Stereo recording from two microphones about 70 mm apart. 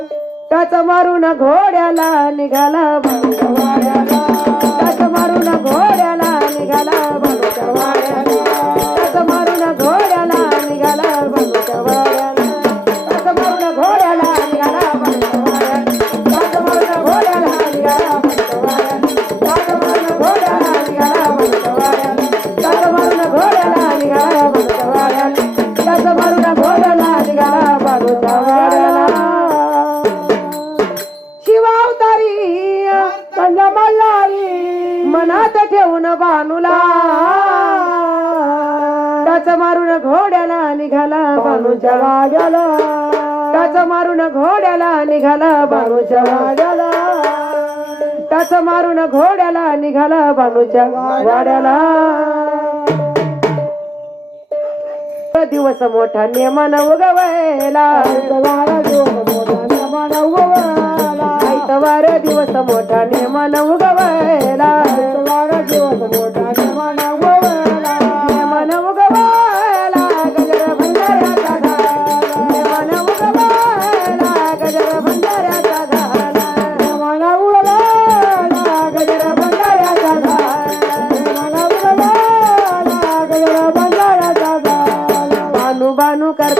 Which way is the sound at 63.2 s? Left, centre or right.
Centre.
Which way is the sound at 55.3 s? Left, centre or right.
Centre.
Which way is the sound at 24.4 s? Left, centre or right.
Centre.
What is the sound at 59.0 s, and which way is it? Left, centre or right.
Music, left.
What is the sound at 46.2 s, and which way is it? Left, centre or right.
Music, left.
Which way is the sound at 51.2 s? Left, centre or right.
Centre.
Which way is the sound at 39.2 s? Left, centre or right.
Centre.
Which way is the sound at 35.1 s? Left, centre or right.
Centre.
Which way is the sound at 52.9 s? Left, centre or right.
Left.